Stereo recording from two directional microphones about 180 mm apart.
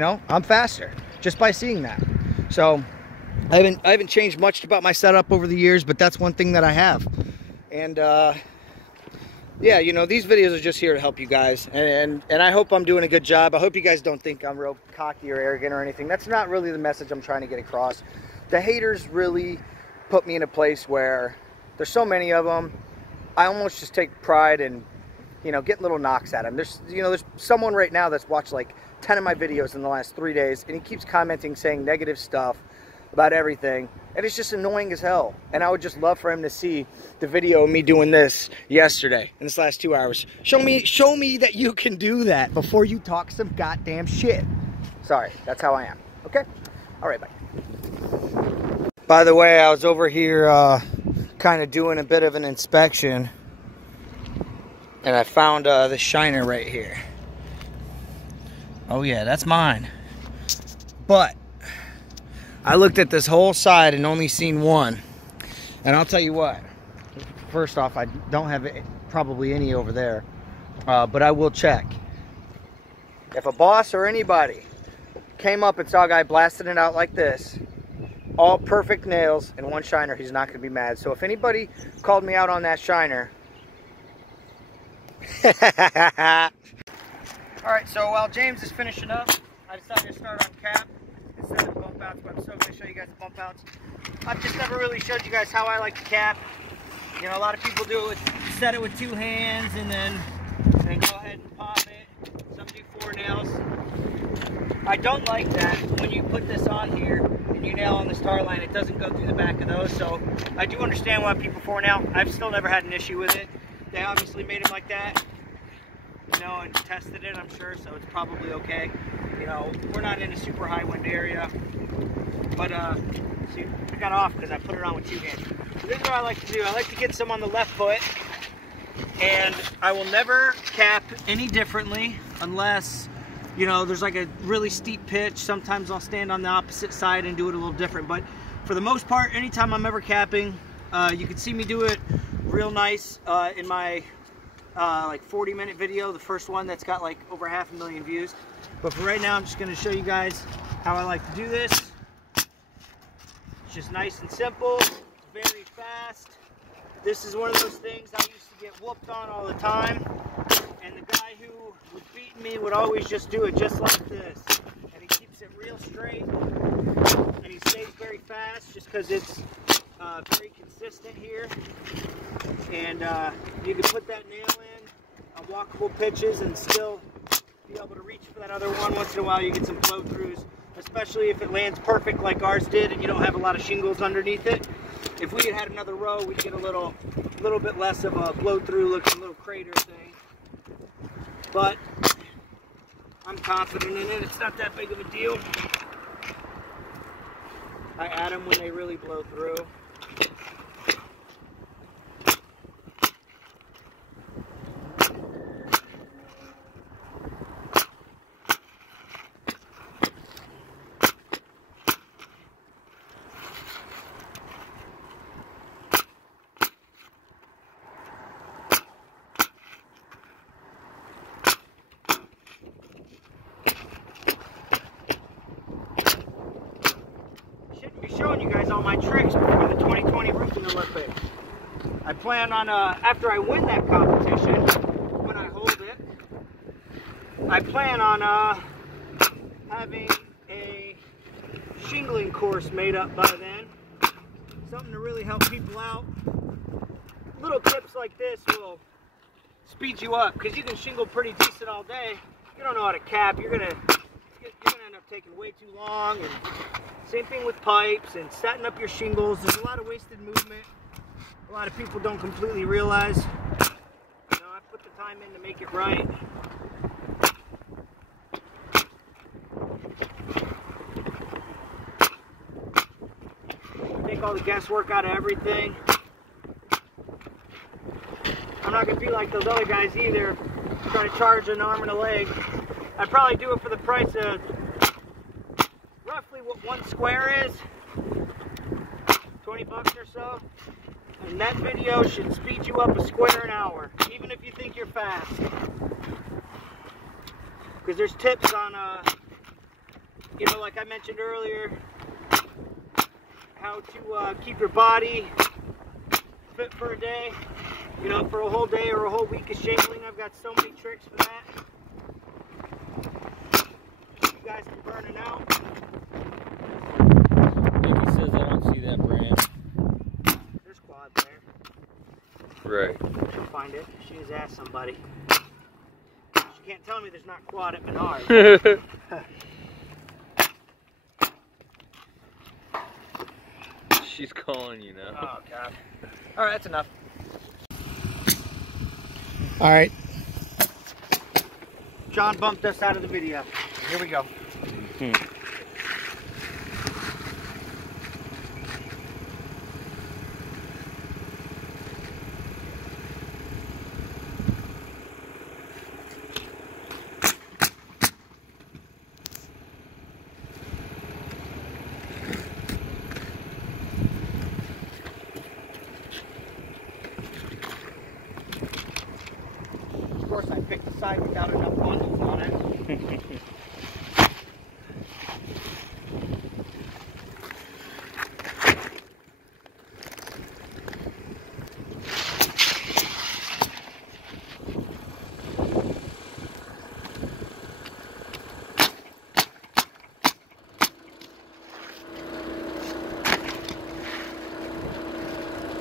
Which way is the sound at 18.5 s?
15° left (ahead or behind).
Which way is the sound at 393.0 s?
25° left (ahead or behind).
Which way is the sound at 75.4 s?
5° right (ahead or behind).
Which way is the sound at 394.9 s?
25° left (ahead or behind).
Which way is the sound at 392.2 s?
25° left (ahead or behind).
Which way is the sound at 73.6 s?
5° left (ahead or behind).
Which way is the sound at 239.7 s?
10° right (ahead or behind).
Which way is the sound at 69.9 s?
Centre (ahead or behind).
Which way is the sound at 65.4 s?
20° left (ahead or behind).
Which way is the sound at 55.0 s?
5° left (ahead or behind).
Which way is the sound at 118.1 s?
Centre (ahead or behind).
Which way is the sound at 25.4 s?
15° left (ahead or behind).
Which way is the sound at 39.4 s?
45° left (ahead or behind).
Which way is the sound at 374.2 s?
5° right (ahead or behind).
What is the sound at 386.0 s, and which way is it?
Vehicle, 30° left (ahead or behind).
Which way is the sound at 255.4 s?
25° right (ahead or behind).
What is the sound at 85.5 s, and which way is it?
Speech, 5° left (ahead or behind).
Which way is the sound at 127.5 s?
10° right (ahead or behind).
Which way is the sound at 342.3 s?
10° left (ahead or behind).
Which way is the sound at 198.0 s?
Centre (ahead or behind).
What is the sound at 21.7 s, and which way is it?
Speech, centre (ahead or behind).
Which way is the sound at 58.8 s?
Centre (ahead or behind).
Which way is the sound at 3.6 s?
50° left (ahead or behind).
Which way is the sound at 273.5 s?
35° left (ahead or behind).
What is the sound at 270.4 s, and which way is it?
Boat, 35° left (ahead or behind).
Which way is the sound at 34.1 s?
Centre (ahead or behind).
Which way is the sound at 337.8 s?
30° left (ahead or behind).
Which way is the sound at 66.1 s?
45° left (ahead or behind).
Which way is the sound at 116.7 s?
25° left (ahead or behind).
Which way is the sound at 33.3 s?
10° left (ahead or behind).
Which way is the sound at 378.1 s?
5° left (ahead or behind).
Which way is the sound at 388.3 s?
5° left (ahead or behind).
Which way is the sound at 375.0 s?
10° right (ahead or behind).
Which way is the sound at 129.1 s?
Centre (ahead or behind).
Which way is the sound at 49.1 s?
15° left (ahead or behind).